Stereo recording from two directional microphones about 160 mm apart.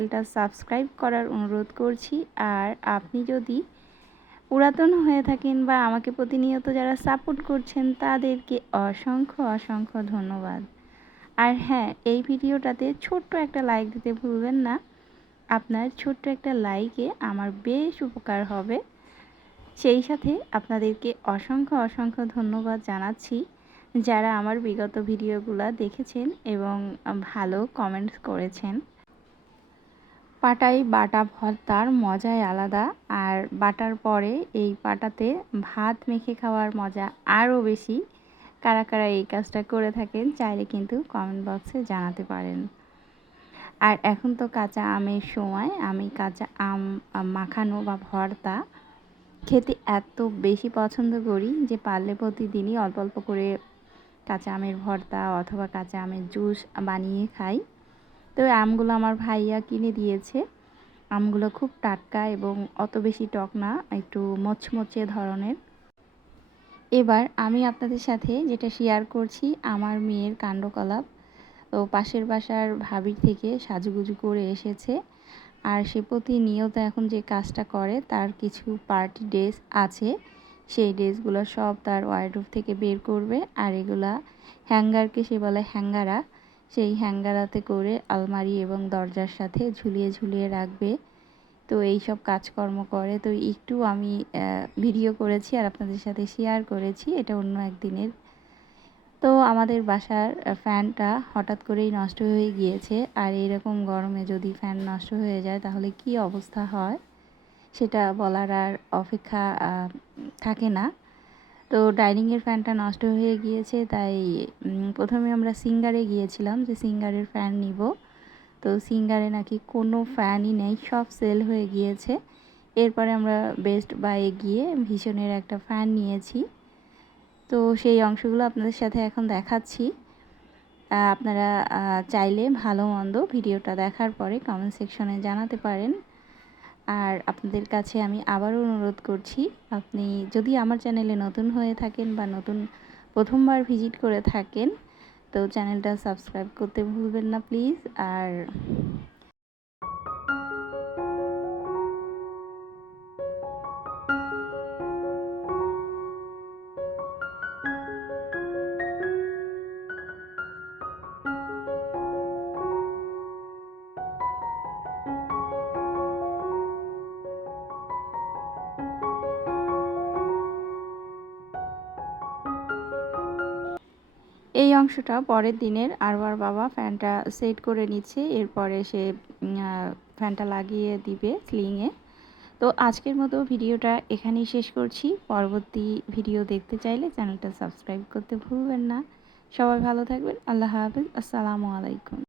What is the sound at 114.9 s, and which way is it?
Speech, 20° right (ahead or behind).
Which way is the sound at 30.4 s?
20° right (ahead or behind).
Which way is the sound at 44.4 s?
15° right (ahead or behind).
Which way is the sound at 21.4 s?
10° right (ahead or behind).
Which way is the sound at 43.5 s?
15° right (ahead or behind).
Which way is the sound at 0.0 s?
15° right (ahead or behind).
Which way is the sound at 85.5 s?
25° right (ahead or behind).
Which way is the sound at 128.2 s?
20° right (ahead or behind).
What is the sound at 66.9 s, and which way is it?
A woman's voice, 25° right (ahead or behind).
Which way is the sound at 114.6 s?
5° right (ahead or behind).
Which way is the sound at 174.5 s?
20° right (ahead or behind).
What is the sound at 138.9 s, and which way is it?
Speech, 25° right (ahead or behind).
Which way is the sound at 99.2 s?
25° right (ahead or behind).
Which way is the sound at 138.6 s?
10° right (ahead or behind).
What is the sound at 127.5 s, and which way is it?
Speech, 20° right (ahead or behind).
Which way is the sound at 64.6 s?
10° right (ahead or behind).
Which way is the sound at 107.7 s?
25° right (ahead or behind).